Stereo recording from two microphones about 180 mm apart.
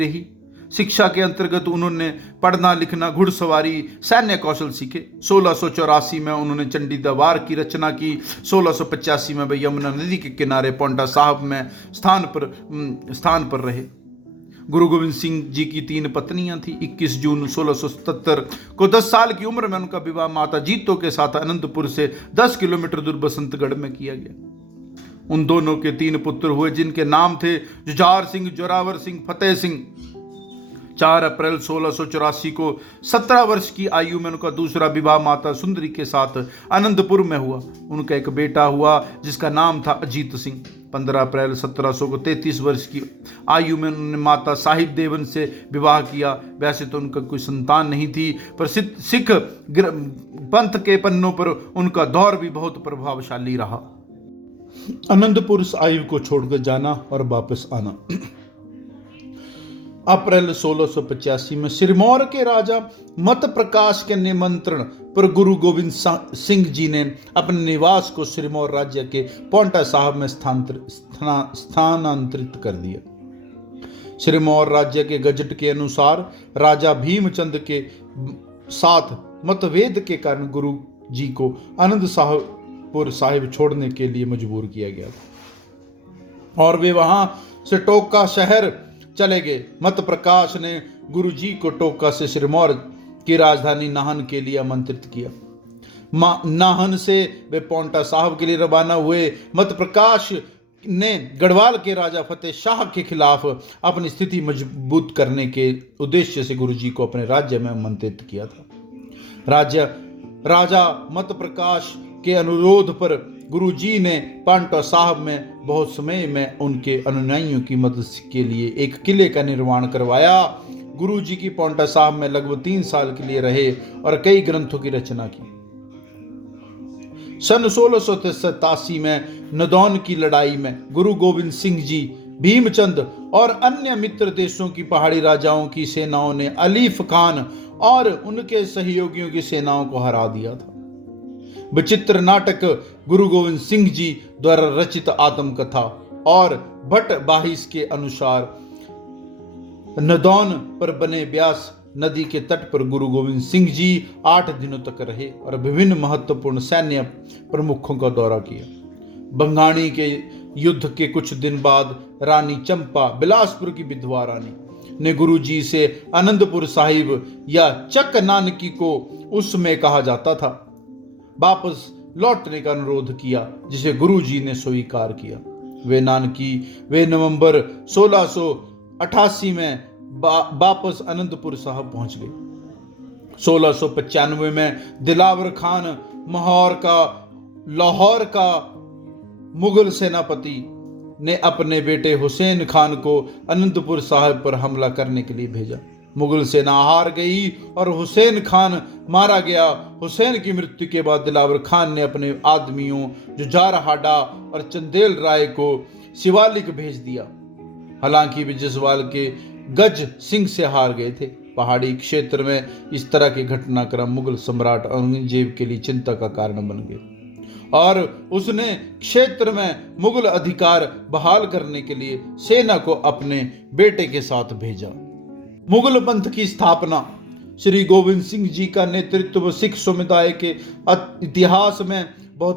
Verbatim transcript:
रही। शिक्षा के अंतर्गत उन्होंने पढ़ना लिखना, घुड़सवारी, सैन्य कौशल सीखे। सोलह सौ चौरासी में उन्होंने चंडी दरबार की रचना की। सोलह सौ पचासी में वे यमुना नदी के किनारे पांवटा साहिब में स्थान पर स्थान पर रहे। गुरु गोविंद सिंह जी की तीन पत्नियां थी। इक्कीस जून सोलह सौ सतहत्तर को दस साल की उम्र में उनका विवाह माता जीतो के साथ अनंतपुर से दस किलोमीटर दूर बसंतगढ़ में किया गया। उन दोनों के तीन पुत्र हुए, जिनके नाम थे जुझार सिंह, जोरावर सिंह, फतेह सिंह। चार अप्रैल सोलह सौ चौरासी को सत्रह वर्ष की आयु में उनका दूसरा विवाह माता सुंदरी के साथ आनंदपुर में हुआ। उनका एक बेटा हुआ जिसका नाम था अजीत सिंह। पंद्रह अप्रैल सत्रह सौ को तैंतीस वर्ष की आयु में उन्होंने माता साहिब देवन से विवाह किया। वैसे तो उनका कोई संतान नहीं थी, पर सिख पंथ के पन्नों पर उनका दौर भी बहुत प्रभावशाली रहा। आनंदपुर साहिब को छोड़कर जाना और वापस आना। अप्रैल सोलह सौ पचासी में सिरमौर के राजा मत प्रकाश के निमंत्रण पर गुरु गोविंद सिंह जी ने अपने निवास को सिरमौर राज्य के पांवटा साहिब में स्थानांतरित कर दिया। सिरमौर राज्य के गजट के अनुसार राजा भीमचंद के साथ मतभेद के कारण गुरु जी को आनंद साहिबपुर साहिब छोड़ने के लिए मजबूर किया गया था और वे वहां से टोका शहर चले गए। मत प्रकाश ने गुरु जी को टोका से सिरमौर की राजधानी नाहन के लिए आमंत्रित किया। नाहन से वे पांवटा साहिब के लिए रवाना हुए। मत प्रकाश ने गढ़वाल के राजा फतेह शाह के खिलाफ अपनी स्थिति मजबूत करने के उद्देश्य से गुरु जी को अपने राज्य में आमंत्रित किया था। राज्य राजा मत प्रकाश के अनुरोध पर गुरु जी ने पांवटा साहिब में बहुत समय में उनके अनुयायियों की मदद के लिए एक किले का निर्माण करवाया। गुरु जी की पांवटा साहिब में लगभग तीन साल के लिए रहे और कई ग्रंथों की रचना की। सन सोलह सौ सतासी में नदौन की लड़ाई में गुरु गोविंद सिंह जी, भीमचंद और अन्य मित्र देशों की पहाड़ी राजाओं की सेनाओं ने अलीफ खान और उनके सहयोगियों की सेनाओं को हरा दिया था। विचित्र नाटक गुरु गोविंद सिंह जी द्वारा रचित आत्मकथा और भट्ट बाहिस के अनुसार नदौन पर बने ब्यास नदी के तट पर गुरु गोविंद सिंह जी आठ दिनों तक रहे और विभिन्न महत्वपूर्ण सैन्य प्रमुखों का दौरा किया। बंगाणी के युद्ध के कुछ दिन बाद रानी चंपा, बिलासपुर की विधवा रानी, ने गुरु जी से आनंदपुर साहिब या चक नानकी को उसमें कहा जाता था वापस लौटने का अनुरोध किया, जिसे गुरु जी ने स्वीकार किया। वे नानकी वे नवंबर सोलह सौ अठासी में वापस आनंदपुर साहिब पहुंच गए। सोलह सौ पचानवे में दिलावर खान लाहौर का लाहौर का मुगल सेनापति ने अपने बेटे हुसैन खान को आनंदपुर साहिब पर हमला करने के लिए भेजा। मुगल सेना हार गई और हुसैन खान मारा गया। हुसैन की मृत्यु के बाद दिलावर खान ने अपने आदमियों जुझार हाडा और चंदेल राय को शिवालिक भेज दिया। हालांकि वे जसवाल के गज सिंह से हार गए थे। पहाड़ी क्षेत्र में इस तरह के घटनाक्रम मुगल सम्राट औरंगजेब के लिए चिंता का कारण बन गए और उसने क्षेत्र में मुगल अधिकार बहाल करने के लिए सेना को अपने बेटे के साथ भेजा। मुगल पंथ की स्थापना श्री गोविंद सिंह जी का नेतृत्व सिख समुदाय के इतिहास में बहुत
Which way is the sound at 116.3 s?
30° right (ahead or behind).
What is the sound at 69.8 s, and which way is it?
Speech, 25° right (ahead or behind).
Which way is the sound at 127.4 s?
30° right (ahead or behind).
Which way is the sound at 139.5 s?
30° right (ahead or behind).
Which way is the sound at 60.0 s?
30° right (ahead or behind).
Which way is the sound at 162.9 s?
35° right (ahead or behind).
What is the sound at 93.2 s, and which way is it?
A man's voice, 30° right (ahead or behind).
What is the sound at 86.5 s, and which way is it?
Speech, 30° right (ahead or behind).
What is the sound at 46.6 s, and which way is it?
A man's voice, 5° right (ahead or behind).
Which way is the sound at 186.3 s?
30° right (ahead or behind).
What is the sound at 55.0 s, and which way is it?
Speech, 25° right (ahead or behind).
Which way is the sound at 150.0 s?
30° right (ahead or behind).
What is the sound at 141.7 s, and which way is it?
A man's voice, 30° right (ahead or behind).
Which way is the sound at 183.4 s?
30° right (ahead or behind).